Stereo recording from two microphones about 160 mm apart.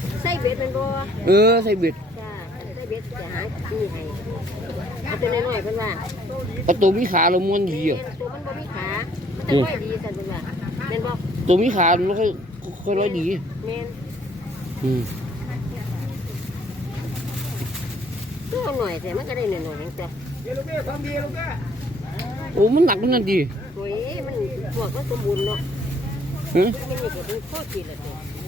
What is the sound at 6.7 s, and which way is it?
Speech, 55° right (ahead or behind).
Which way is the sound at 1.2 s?
90° right.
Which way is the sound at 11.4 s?
45° right (ahead or behind).